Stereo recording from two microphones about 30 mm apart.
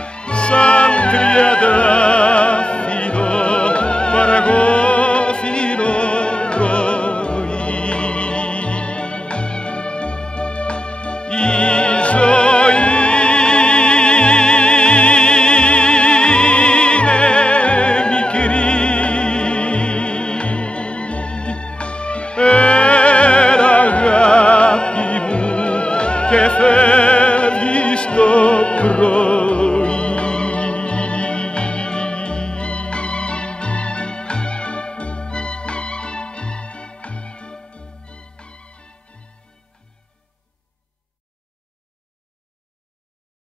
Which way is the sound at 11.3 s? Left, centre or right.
Left.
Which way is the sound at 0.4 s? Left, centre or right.
Left.